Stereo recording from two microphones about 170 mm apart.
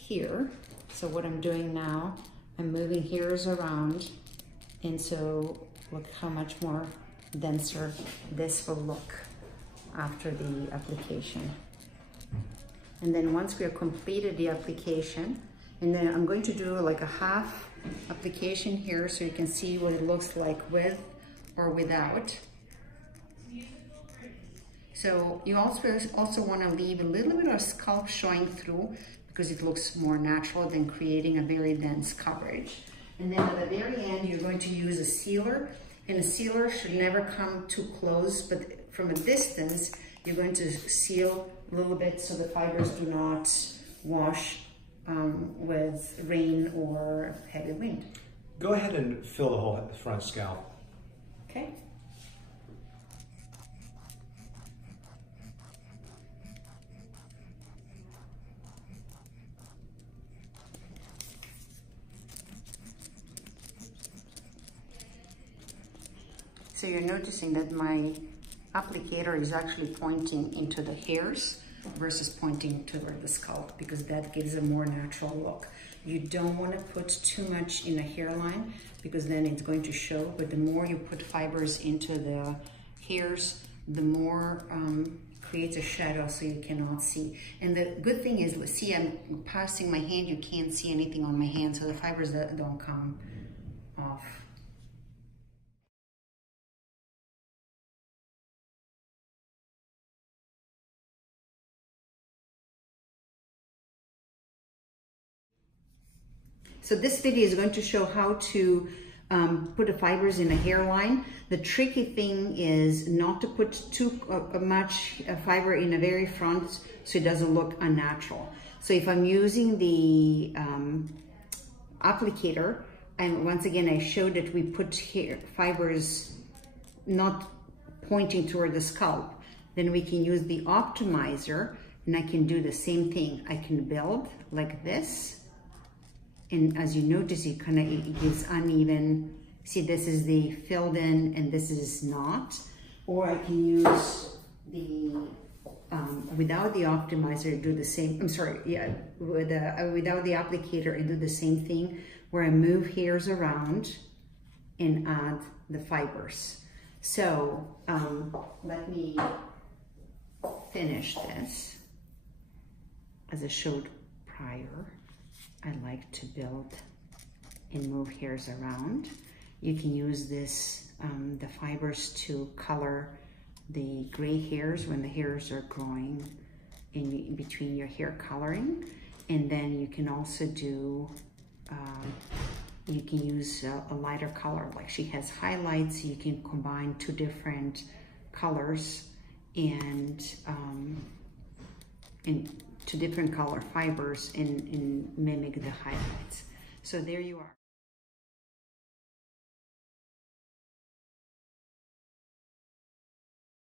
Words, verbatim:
here. So what I'm doing now, I'm moving hairs around, and so look how much more denser this will look after the application. And then once we have completed the application, and then I'm going to do like a half application here so you can see what it looks like with or without. So you also, also want to leave a little bit of scalp showing through because it looks more natural than creating a very dense coverage. And then at the very end, you're going to use a sealer, and a sealer should never come too close, but from a distance, you're going to seal a little bit so the fibers do not wash um, with rain or heavy wind. Go ahead and fill the whole front scalp. Okay. So you're noticing that my applicator is actually pointing into the hairs versus pointing toward the scalp, because that gives a more natural look. You don't want to put too much in a hairline because then it's going to show, but the more you put fibers into the hairs, the more um, creates a shadow so you cannot see. And the good thing is, let's see, I'm passing my hand, you can't see anything on my hand, so the fibers don't come off. So this video is going to show how to um, put the fibers in a hairline. The tricky thing is not to put too uh, much uh, fiber in the very front so it doesn't look unnatural. So if I'm using the um, applicator, and once again I showed that we put hair fibers not pointing toward the scalp, then we can use the optimizer and I can do the same thing. I can build like this. And as you notice, it kind of it gives uneven. See, this is the filled in and this is not. Or I can use the, um, without the optimizer, do the same, I'm sorry, yeah, with the, uh, without the applicator, I do the same thing where I move hairs around and add the fibers. So um, let me finish this as I showed prior. I like to build and move hairs around. You can use this, um, the fibers to color the gray hairs when the hairs are growing in between your hair coloring. And then you can also do, um, you can use a, a lighter color, like she has highlights. You can combine two different colors and, um, and to different color fibers and, and mimic the highlights. So there you are.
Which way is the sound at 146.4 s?
65° left (ahead or behind).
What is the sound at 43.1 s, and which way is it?
Speech, 40° right (ahead or behind).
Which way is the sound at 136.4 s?
65° left (ahead or behind).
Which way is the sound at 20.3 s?
70° right (ahead or behind).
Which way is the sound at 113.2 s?
65° left (ahead or behind).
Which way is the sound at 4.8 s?
35° left (ahead or behind).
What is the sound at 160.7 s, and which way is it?
Speech, 65° left (ahead or behind).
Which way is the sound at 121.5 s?
65° left (ahead or behind).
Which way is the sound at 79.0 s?
55° right (ahead or behind).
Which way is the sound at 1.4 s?
40° left (ahead or behind).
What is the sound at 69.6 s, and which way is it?
Speech, 25° right (ahead or behind).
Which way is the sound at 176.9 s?
65° left (ahead or behind).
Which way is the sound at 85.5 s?
70° right (ahead or behind).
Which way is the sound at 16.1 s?
15° right (ahead or behind).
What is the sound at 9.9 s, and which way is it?
Speech, centre (ahead or behind).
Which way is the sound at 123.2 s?
65° left (ahead or behind).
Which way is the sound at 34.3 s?
65° right (ahead or behind).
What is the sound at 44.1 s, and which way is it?
A man's voice, 65° right (ahead or behind).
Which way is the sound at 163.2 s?
65° left (ahead or behind).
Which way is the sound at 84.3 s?
55° right (ahead or behind).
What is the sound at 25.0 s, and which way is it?
Speech, 60° right (ahead or behind).